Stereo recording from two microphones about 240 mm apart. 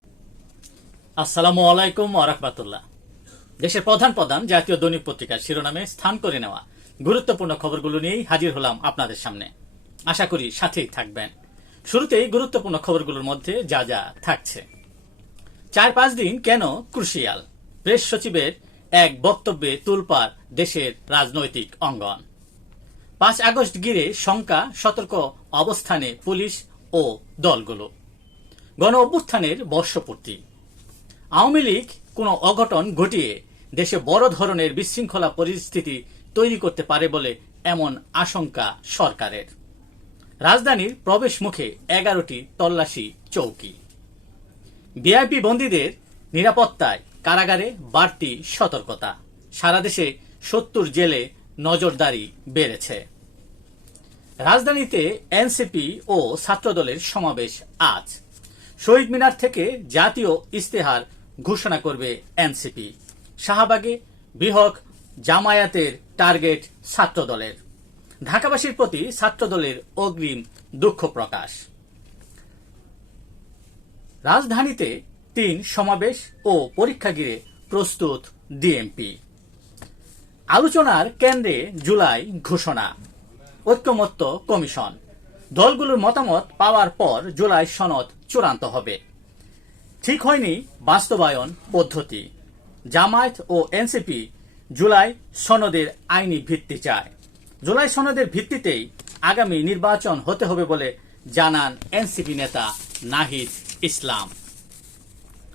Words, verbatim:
আসসালামু আলাইকুম ওয়া রাহমাতুল্লাহ। দেশের প্রধান প্রধান জাতীয় দৈনিক পত্রিকার শিরোনামে স্থান করে নেওয়া গুরুত্বপূর্ণ খবরগুলো নিয়েই হাজির হলাম আপনাদের সামনে। আশা করি সাথেই থাকবেন। শুরুতেই গুরুত্বপূর্ণ খবরগুলোর মধ্যে যা যা থাকছে। চার পাঁচ দিন কেন ক্রুশিয়াল? প্রেস সচিবের এক বক্তব্যে তোলপাড় দেশের রাজনৈতিক অঙ্গন। পাঁচ আগস্ট ঘিরে শঙ্কা, সতর্ক অবস্থানে পুলিশ ও দলগুলো। গণ অভ্যুত্থানের বর্ষপূর্তি। আওয়ামী লীগ কোনো অঘটন ঘটিয়ে দেশে বড় ধরনের বিশৃঙ্খলা পরিস্থিতি তৈরি করতে পারে বলে এমন আশঙ্কা সরকারের। রাজধানীর প্রবেশ মুখে এগারোটি তল্লাশি চৌকি। ভিআইপি বন্দীদের নিরাপত্তায় কারাগারে বাড়তি সতর্কতা। সারা দেশে সত্তর জেলে নজরদারি বেড়েছে। রাজধানীতে এনসিপি ও ছাত্রদলের সমাবেশ আজ। শহীদ মিনার থেকে জাতীয় ইস্তেহার ঘোষণা করবে এনসিপি। শাহবাগে বৃহৎ জামায়াতের টার্গেট ছাত্রদলের। ঢাকাবাসীর প্রতি ছাত্রদলের অগ্রিম দুঃখ প্রকাশ। রাজধানীতে তিন সমাবেশ ও পরীক্ষা ঘিরে প্রস্তুত ডিএমপি। আলোচনার কেন্দ্রে জুলাই ঘোষণা। ঐক্যমত্য কমিশন। দলগুলোর মতামত পাওয়ার পর জুলাই সনদ চূড়ান্ত হবে। ঠিক হয়নি বাস্তবায়ন পদ্ধতি। জামায়াত ও এনসিপি জুলাই সনদের আইনি ভিত্তি চায়। জুলাই সনদের ভিত্তিতেই আগামী নির্বাচন হতে হবে বলে জানান এনসিপি নেতা নাহিদ ইসলাম।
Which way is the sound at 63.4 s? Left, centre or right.
Centre.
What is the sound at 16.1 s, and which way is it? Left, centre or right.
Speech, centre.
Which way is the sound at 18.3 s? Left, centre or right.
Centre.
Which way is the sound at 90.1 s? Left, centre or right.
Centre.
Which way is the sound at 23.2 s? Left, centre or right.
Centre.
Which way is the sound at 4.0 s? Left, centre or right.
Centre.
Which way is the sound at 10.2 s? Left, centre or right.
Centre.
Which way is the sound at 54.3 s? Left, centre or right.
Centre.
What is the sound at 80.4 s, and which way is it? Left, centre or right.
Speech, centre.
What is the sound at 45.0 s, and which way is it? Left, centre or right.
Speech, centre.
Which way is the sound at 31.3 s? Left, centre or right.
Centre.